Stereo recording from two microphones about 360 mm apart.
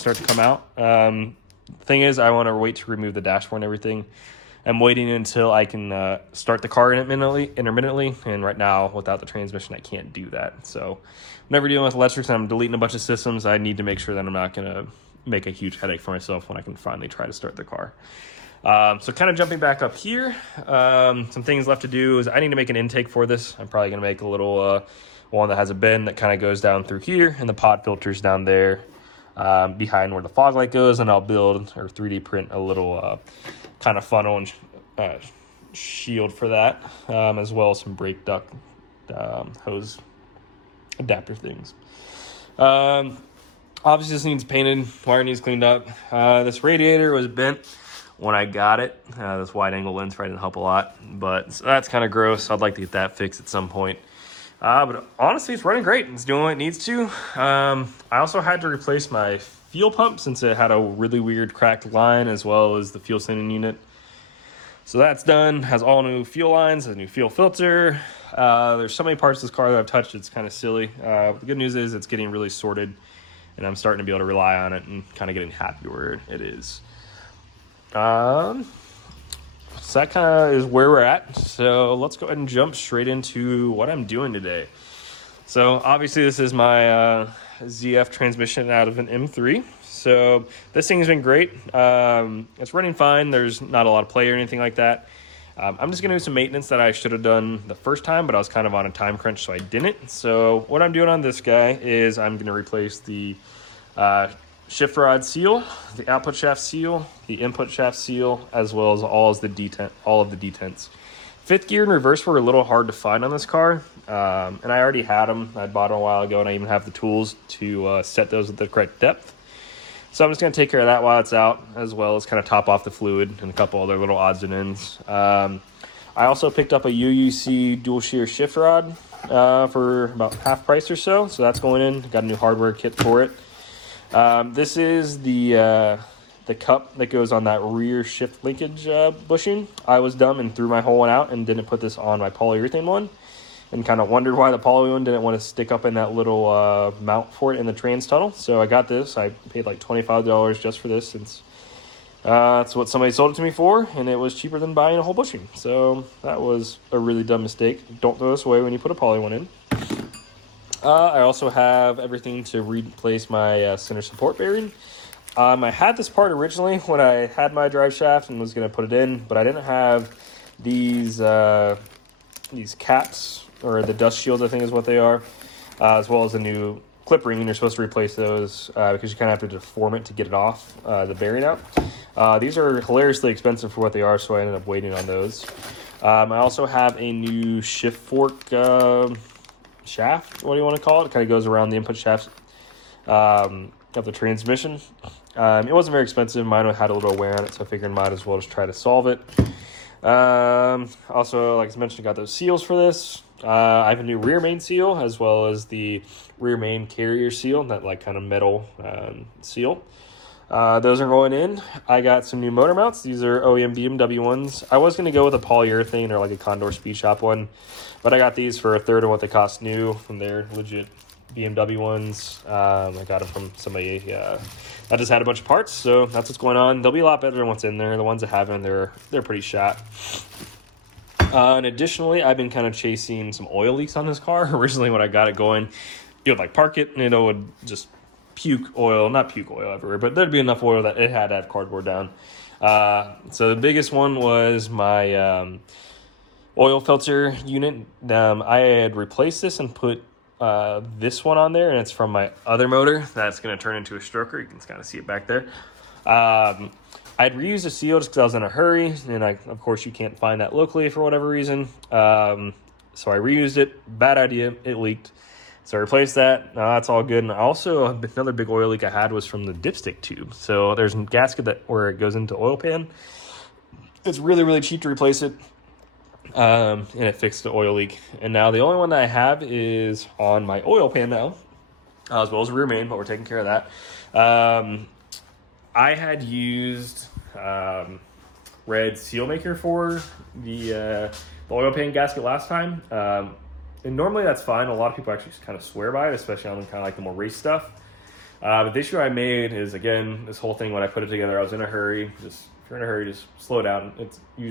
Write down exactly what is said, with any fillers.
start to come out. Um, thing is, I want to wait to remove the dashboard and everything. I'm waiting until I can uh, start the car intermittently, intermittently, and right now, without the transmission, I can't do that. So whenever dealing with electrics and I'm deleting a bunch of systems, I need to make sure that I'm not going to make a huge headache for myself when I can finally try to start the car. Um, so kind of jumping back up here, um, some things left to do is I need to make an intake for this. I'm probably going to make a little uh, one that has a bend that kind of goes down through here, and the pot filter's down there um, behind where the fog light goes, and I'll build or three D print a little uh, kind of funnel and uh, shield for that, um, as well as some brake duct um, hose adapter things. Um, obviously this needs painted, wire needs cleaned up. Uh, this radiator was bent when I got it. Uh, this wide angle lens probably didn't help a lot, but so that's kind of gross. I'd like to get that fixed at some point. Uh, but honestly, it's running great. It's doing what it needs to. Um, I also had to replace my fuel pump since it had a really weird cracked line, as well as the fuel sending unit. So that's done. Has all new fuel lines, a new fuel filter. Uh, there's so many parts of this car that I've touched, it's kind of silly. Uh, the good news is it's getting really sorted, and I'm starting to be able to rely on it and kind of getting happy where it is. Um, so that kind of is where we're at. So let's go ahead and jump straight into what I'm doing today. So obviously this is my uh, Z F transmission out of an M three. So this thing's been great. Um, it's running fine. There's not a lot of play or anything like that. Um, I'm just going to do some maintenance that I should have done the first time, but I was kind of on a time crunch, so I didn't. So what I'm doing on this guy is I'm going to replace the uh, shift rod seal, the output shaft seal, the input shaft seal, as well as all of the detent, all of the detents. Fifth gear and reverse were a little hard to find on this car, um, and I already had them. I bought them a while ago, and I even have the tools to uh, set those at the correct depth. So I'm just going to take care of that while it's out, as well as kind of top off the fluid and a couple other little odds and ends. Um, I also picked up a U U C dual shear shift rod uh, for about half price or so. So that's going in. Got a new hardware kit for it. Um, this is the uh, the cup that goes on that rear shift linkage uh, bushing. I was dumb and threw my whole one out and didn't put this on my polyurethane one, and kind of wondered why the poly one didn't want to stick up in that little uh, mount for it in the trans tunnel. So I got this. I paid like twenty-five dollars just for this, since uh, that's what somebody sold it to me for, and it was cheaper than buying a whole bushing. So that was a really dumb mistake. Don't throw this away when you put a poly one in. Uh, I also have everything to replace my uh, center support bearing. Um, I had this part originally when I had my drive shaft and was going to put it in, but I didn't have these... Uh, these caps, or the dust shields, I think is what they are, uh, as well as a new clip ring, and you're supposed to replace those uh, because you kind of have to deform it to get it off uh, the bearing out. Uh, these are hilariously expensive for what they are, so I ended up waiting on those. Um, I also have a new shift fork uh, shaft, what do you want to call it? It kind of goes around the input shaft um, of the transmission. Um, it wasn't very expensive. Mine had a little wear on it, so I figured might as well just try to solve it. Um, also, like I mentioned, I got those seals for this. Uh, I have a new rear main seal, as well as the rear main carrier seal, that like kind of metal um, seal. Uh, those are going in. I got some new motor mounts. These are O E M B M W ones. I was going to go with a polyurethane or like a Condor Speed Shop one, but I got these for a third of what they cost new from their legit B M W ones. Um, I got them from somebody uh, that just had a bunch of parts, so that's what's going on. They'll be a lot better than what's in there. The ones I have in there, they're pretty shot. Uh, and additionally, I've been kind of chasing some oil leaks on this car. Originally, when I got it going, you would like park it, and it would just puke oil, not puke oil everywhere, but there'd be enough oil that it had to have cardboard down. Uh, so the biggest one was my um, oil filter unit. Um, I had replaced this and put uh, this one on there, and it's from my other motor that's going to turn into a stroker. You can kind of see it back there. Um, I'd reused a seal just because I was in a hurry, and I, of course, you can't find that locally for whatever reason. Um, so I reused it. Bad idea. It leaked. So I replaced that. Uh, that's all good. And also, another big oil leak I had was from the dipstick tube. So there's a gasket that where it goes into oil pan. It's really, really cheap to replace it. Um, and it fixed the oil leak. And now the only one that I have is on my oil pan now, uh, as well as rear main, but we're taking care of that. Um, I had used um, Red Seal Maker for the, uh, the oil pan gasket last time. Um, And normally that's fine. A lot of people actually kind of swear by it, especially on kind of like the more race stuff. Uh, but the issue I made is, again, this whole thing when I put it together, I was in a hurry. Just if you're in a hurry, just slow down. It's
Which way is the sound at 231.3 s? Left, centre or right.
Centre.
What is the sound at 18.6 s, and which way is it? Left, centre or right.
Speech, centre.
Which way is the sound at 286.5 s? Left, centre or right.
Centre.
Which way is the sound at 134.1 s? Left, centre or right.
Centre.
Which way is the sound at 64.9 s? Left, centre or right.
Left.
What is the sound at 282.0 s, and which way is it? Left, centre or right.
Speech, centre.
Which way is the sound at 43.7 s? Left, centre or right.
Centre.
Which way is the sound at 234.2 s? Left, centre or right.
Centre.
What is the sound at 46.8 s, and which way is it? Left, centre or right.
Speech, centre.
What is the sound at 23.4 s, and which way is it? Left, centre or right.
Speech, centre.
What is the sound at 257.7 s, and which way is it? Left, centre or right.
Speech, centre.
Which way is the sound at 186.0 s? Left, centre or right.
Centre.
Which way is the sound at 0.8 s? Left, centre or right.
Left.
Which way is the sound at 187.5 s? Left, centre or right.
Centre.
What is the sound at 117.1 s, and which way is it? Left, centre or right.
Speech, centre.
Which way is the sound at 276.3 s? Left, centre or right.
Centre.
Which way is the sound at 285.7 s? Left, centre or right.
Left.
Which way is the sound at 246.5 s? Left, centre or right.
Centre.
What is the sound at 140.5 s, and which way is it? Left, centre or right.
Speech, centre.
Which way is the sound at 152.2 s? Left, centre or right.
Centre.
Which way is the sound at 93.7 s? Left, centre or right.
Centre.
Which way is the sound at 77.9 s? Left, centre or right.
Centre.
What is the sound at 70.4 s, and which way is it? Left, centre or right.
Speech, centre.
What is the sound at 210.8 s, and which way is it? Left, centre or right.
Speech, centre.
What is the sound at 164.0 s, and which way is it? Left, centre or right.
Speech, centre.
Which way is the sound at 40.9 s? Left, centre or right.
Centre.